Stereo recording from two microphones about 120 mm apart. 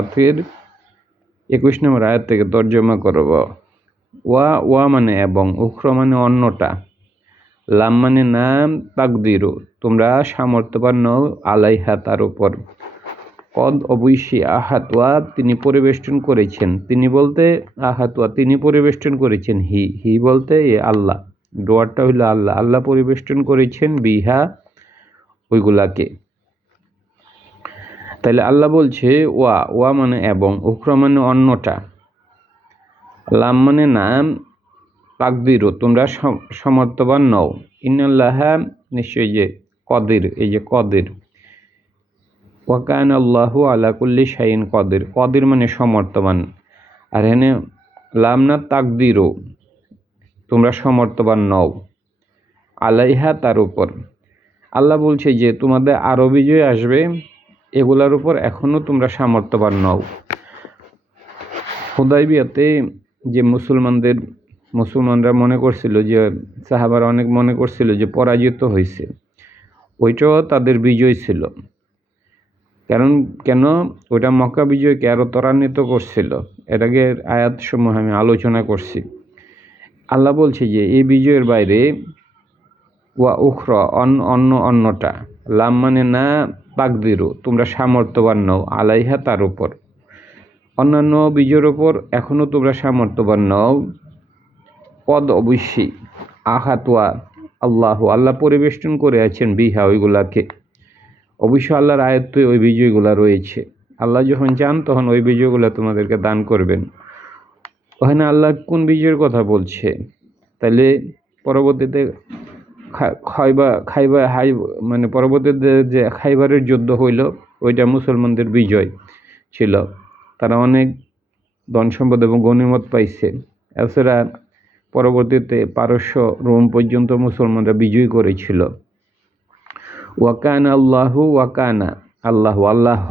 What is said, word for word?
ফির একুশ নম্বর আয়াত থেকে তর্জমা করব। ওয়া ওয়া মানে এবং, উখরা মানে অন্যটা, লাম মানে নাম, তাকদিরু তোমরা সামর্থ্যবান আলাইহা তার উপর, কদ অবশ্যই, আহাতওয়া তিনি পরিবেষ্টন করেছেন, তিনি বলতে আহাতওয়া তিনি পরিবেষ্টন করেছেন, হি হি বলতে এ আল্লাহ, ডোয়ারটা হইল আল্লাহ, আল্লাহ পরিবেষ্টন করেছেন বিহা ওইগুলাকে। তাহলে আল্লাহ বলছে ওয়া ওয়া মানে এবং, উখরা মানে অন্যটা, লাম মানে নাম, তাকদিরু তোমরা সমর্থবান নও, ইন্নাল্লাহা নিশ্চয়ই যে কদির, এই যে কদির, ওয়া কানা আল্লাহু আলা কুল্লি শাইইন কদির, কদির মানে সমর্থবান, আর এখানে লাম না তাকদিরু তোমরা সমর্থবান নও, আলাইহা তার উপর। আল্লাহ বলছে যে তোমাদের আরো বিজয় আসবে, এগুলার উপর এখনও তোমরা সামর্থ্যবান নও। হুদাইবিয়াতে যে মুসলমানদের মুসলমানরা মনে করছিল যে, সাহাবারা অনেক মনে করছিল যে পরাজিত হয়েছে, ওইটাও তাদের বিজয় ছিল। কারণ কেন ওইটা মক্কা বিজয়কে আরও ত্বরান্বিত করছিল, এটাকে আয়াতসমূহ আমি আলোচনা করছি। আল্লাহ বলছে যে এই বিজয়ের বাইরে ওয়া উখরা অন্য অন্যটা, লাম মানে না, তাকদিরু তোমরা সামর্থ্যবান নও, আলাইহা তার উপর, অন্যান্য বিজয়ের উপর এখনও তোমরা সামর্থ্যবান নও, পদ অবশ্যই, আহাতওয়া আল্লাহ আল্লাহ পরিবেষ্টন করে আছেন বিহা ওইগুলাকে, অবশ্য আল্লাহর আয়ত্তে ওই বিজয়গুলা রয়েছে, আল্লাহ যখন চান তখন ওই বিজয়গুলো তোমাদেরকে দান করবেন। ওখানে আল্লাহ কোন বিজয়ের কথা বলছে? তাহলে পরবর্তীতে খাইবা খাইবা হাই মানে পরবর্তীতে যে খাইবারের যুদ্ধ হইল, ওইটা মুসলমানদের বিজয় ছিল, তারা অনেক ধন সম্পদ এবং গনিমত পাইছে। এছাড়া পরবর্তীতে পারস্য রোম পর্যন্ত মুসলমানরা বিজয় করেছিল। ওয়াকানা আল্লাহু ওয়াকানা আল্লাহ আল্লাহ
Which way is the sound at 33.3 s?
20° right (ahead or behind).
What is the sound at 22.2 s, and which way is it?
Speech, 25° right (ahead or behind).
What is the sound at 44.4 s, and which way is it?
Speech, 15° right (ahead or behind).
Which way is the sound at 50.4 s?
15° right (ahead or behind).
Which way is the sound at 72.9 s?
15° right (ahead or behind).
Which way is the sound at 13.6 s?
25° right (ahead or behind).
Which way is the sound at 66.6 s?
25° right (ahead or behind).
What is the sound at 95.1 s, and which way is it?
A man's voice, 20° right (ahead or behind).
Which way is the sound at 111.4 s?
15° right (ahead or behind).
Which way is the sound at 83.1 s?
20° right (ahead or behind).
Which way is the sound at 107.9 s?
25° right (ahead or behind).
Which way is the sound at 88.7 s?
20° right (ahead or behind).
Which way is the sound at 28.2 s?
20° right (ahead or behind).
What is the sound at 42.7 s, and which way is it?
Speech, 20° right (ahead or behind).